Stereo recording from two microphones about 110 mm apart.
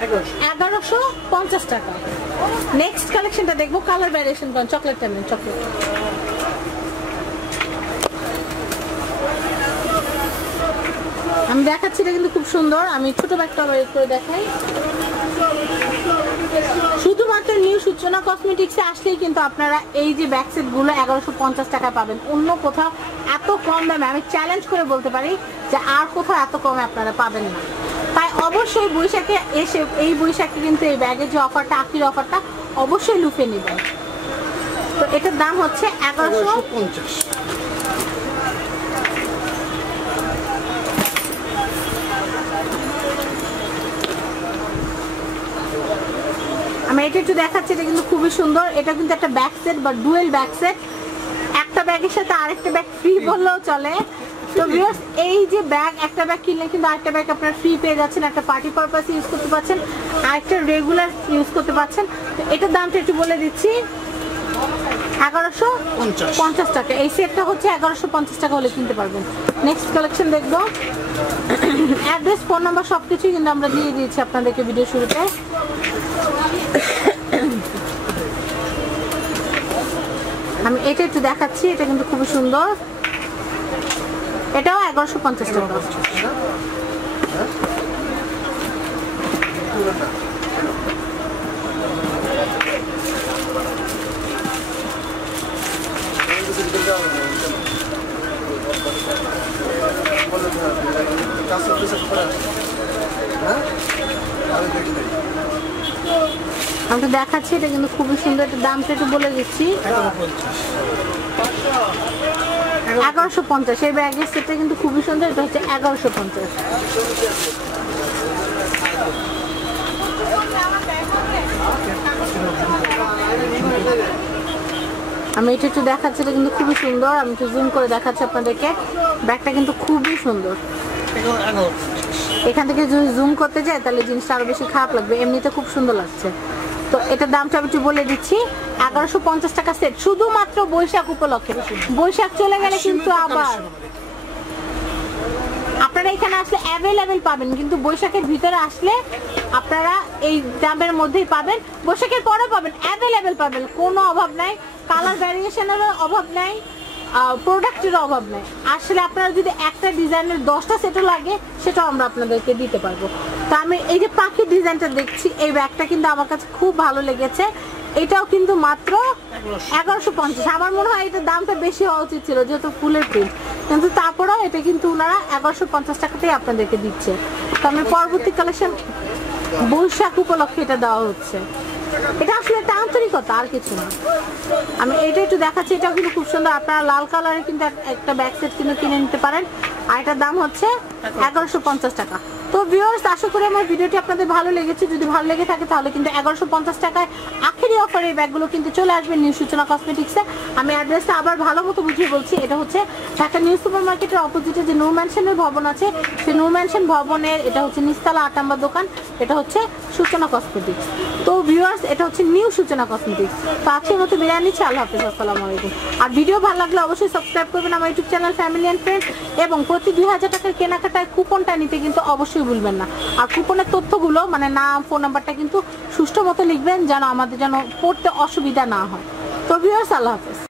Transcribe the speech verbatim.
এগারোশো পঞ্চাশ টাকা। নেক্সট কালেকশনটা দেখবো, কালার ভ্যারিয়েশন কোন চকলেট টাইমের চকলেট। আমি দেখাচ্ছি, এটা কিন্তু খুব সুন্দর। আমি ছোট ব্যাগটা বের করে দেখাই। শুধুমাত্র নিউ সূচনা কসমেটিক্সে আসলেই কিন্তু আপনারা এই যে ব্যাগ সেট গুলো এগারোশো পঞ্চাশ টাকা পাবেন। অন্য কোথাও এত কম দামে আমি চ্যালেঞ্জ করে বলতে পারি যে আর কোথাও এত কমে আপনারা পাবেন না। তাই অবশ্যই বৈশাখে এসে এই বৈশাখে কিন্তু এই ব্যাগের যে অফারটা, আখির অফারটা অবশ্যই লুফে নেবেন। তো এটার দাম হচ্ছে এগারোশো পঞ্চাশ। আমি এটা একটু দেখাচ্ছি, এটা কিন্তু খুবই সুন্দর। এটা কিন্তু একটা ব্যাগ সেট বা ডুয়েল ব্যাগ সেট, একটা ব্যাগের সাথে আরেকটা ব্যাগ ফ্রি বললেও চলে। তো ভিউয়ার্স, এই যে ব্যাগ, একটা ব্যাগ কিনলে কিন্তু আরেকটা ব্যাগ আপনারা ফ্রি পেয়ে যাচ্ছেন। একটা পার্টি পারপাস ইউজ করতে পারছেন, আরেকটা রেগুলার ইউজ করতে পারছেন। তো এটার দামটা একটু বলে দিচ্ছি, এগারোশো পঞ্চাশ টাকা। এই সেটটা হচ্ছে এগারোশো পঞ্চাশ টাকা হলে কিনতে পারবেন। নেক্সট কালেকশন দেখবো। অ্যাড্রেস, ফোন নাম্বার সবকিছুই কিন্তু আমরা দিয়ে দিয়েছি আপনাদেরকে ভিডিও শুরুতে। আমি এটা একটু দেখাচ্ছি, এটা কিন্তু খুবই সুন্দর। এটাও এগারোশো পঞ্চাশ টাকা। আমি তো দেখাচ্ছি, এটা কিন্তু খুবই সুন্দর। এটা দামটা একটু বলে দিচ্ছি, এগারোশো পঞ্চাশ। এই ব্যাগের সেটটা কিন্তু খুবই সুন্দর। এটা হচ্ছে এগারোশো পঞ্চাশ। আমি এটা একটু দেখাচ্ছি, এটা কিন্তু খুবই সুন্দর। আমি একটু জুম করে দেখাচ্ছি আপনাদেরকে। ব্যাগটা কিন্তু খুবই সুন্দর। এখান থেকে যদি জুম করতে যায় তাহলে জিনিসটা আরো বেশি খারাপ লাগবে, এমনিতে খুব সুন্দর লাগছে। তো এটার দামটা আমি একটু বলে দিচ্ছি, এগারোশো পঞ্চাশ টাকা সেট, শুধুমাত্র বৈশাখ উপলক্ষে। বৈশাখ চলে গেলে কিন্তু আবার আপনারা এখানে আসলে অ্যাভেলেবেল পাবেন, কিন্তু বৈশাখের ভিতরে আসলে আপনারা এই দামের মধ্যেই পাবেন। বৈশাখের পরে পাবেন, অ্যাভেলেবেল পাবেন, কোনো অভাব নাই। কালার ভ্যারিয়েশনেরও অভাব নাই, প্রোডাক্টের অভাব নাই। আসলে আপনারা যদি একটা ডিজাইনের দশটা সেটও লাগে সেটাও আমরা আপনাদেরকে দিতে পারবো। তো আমি এই যে পাখির ডিজাইনটা দেখছি, এই ব্যাগটা কিন্তু আমার কাছে খুব ভালো লেগেছে। এটাও কিন্তু মাত্র এগারোশো পঞ্চাশ। আমার মনে হয় এটার দামটা বেশি হওয়া উচিত ছিল যেহেতু ফুলের প্রিন্ট, কিন্তু তারপরেও এটা কিন্তু ওনারা এগারোশো পঞ্চাশ টাকাতেই আপনাদেরকে দিচ্ছে। তো আমি পরবর্তী কালেকশন, বৈশাখ উপলক্ষে এটা দেওয়া হচ্ছে। এটা আসলে একটা আন্তরিকতা, আর কিছু না। আমি এটা একটু দেখাচ্ছি, এটাও কিন্তু খুব সুন্দর। আপনারা লাল কালারের কিন্তু একটা ব্যাগ সেট কিন্তু কিনে নিতে পারেন, আর এটার দাম হচ্ছে এগারোশো পঞ্চাশ টাকা। তো ভিউয়ার্স, আশা করি আমার ভিডিওটি আপনাদের ভালো লেগেছে। যদি ভালো লেগে থাকে তাহলে কিন্তু এগারোশো পঞ্চাশ টাকায় আখেরি অফারে এই ব্যাগগুলো কিন্তু চলে আসবে নিউ সূচনা কসমেটিক্সে। আমি অ্যাড্রেসটা আবার ভালো মতো বুঝিয়ে বলছি। এটা হচ্ছে ঢাকা নিউ সুপার মার্কেটের অপোজিটে যে নূর ম্যানশনের ভবন আছে, সেই নূর ম্যানশন ভবনের এটা হচ্ছে নিচতলা আট নম্বর দোকান। এটা হচ্ছে সূচনা কসমেটিক্স। তো ভিউয়ার্স, এটা হচ্ছে নিউ সূচনা কসমেটিক্স। তো আজকের মতো বিদায় নিচ্ছি। আল্লাহ হাফেজ, আসসালামু আলাইকুম। আর ভিডিও ভালো লাগলে অবশ্যই সাবস্ক্রাইব করবেন আমার YouTube channel family and friends, এবং প্রতি দুই হাজার টাকার কেনাকাটায় কুপনটা নিতে কিন্তু অবশ্যই ভুলবেন না। আর কুপনের তথ্যগুলো মানে নাম, ফোন নাম্বারটা কিন্তু সুষ্ঠু মতো লিখবেন, যেন আমাদের যেন পড়তে অসুবিধা না হয়। তো ভিউয়ার্স, আল্লাহ হাফেজ।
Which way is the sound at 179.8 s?
Centre (ahead or behind).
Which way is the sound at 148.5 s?
10° left (ahead or behind).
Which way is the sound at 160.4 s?
40° left (ahead or behind).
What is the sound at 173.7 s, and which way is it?
A woman's voice, 5° left (ahead or behind).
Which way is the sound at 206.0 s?
5° left (ahead or behind).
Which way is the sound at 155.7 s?
45° left (ahead or behind).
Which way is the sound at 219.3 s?
Centre (ahead or behind).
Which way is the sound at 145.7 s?
10° left (ahead or behind).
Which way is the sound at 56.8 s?
5° left (ahead or behind).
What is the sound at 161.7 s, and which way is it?
Speech, 40° left (ahead or behind).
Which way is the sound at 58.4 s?
40° left (ahead or behind).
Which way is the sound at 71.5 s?
5° left (ahead or behind).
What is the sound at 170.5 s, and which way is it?
A woman's voice, 45° left (ahead or behind).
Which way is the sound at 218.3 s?
15° left (ahead or behind).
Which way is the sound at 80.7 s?
Centre (ahead or behind).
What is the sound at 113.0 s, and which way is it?
A woman's voice, centre (ahead or behind).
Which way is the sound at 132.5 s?
10° left (ahead or behind).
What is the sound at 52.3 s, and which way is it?
A woman's voice, 10° right (ahead or behind).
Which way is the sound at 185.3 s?
Centre (ahead or behind).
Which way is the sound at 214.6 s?
5° left (ahead or behind).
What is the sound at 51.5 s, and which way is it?
Vehicle, 5° right (ahead or behind).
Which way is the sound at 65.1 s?
Centre (ahead or behind).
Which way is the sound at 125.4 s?
5° left (ahead or behind).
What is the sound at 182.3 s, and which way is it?
A woman's voice, 25° left (ahead or behind).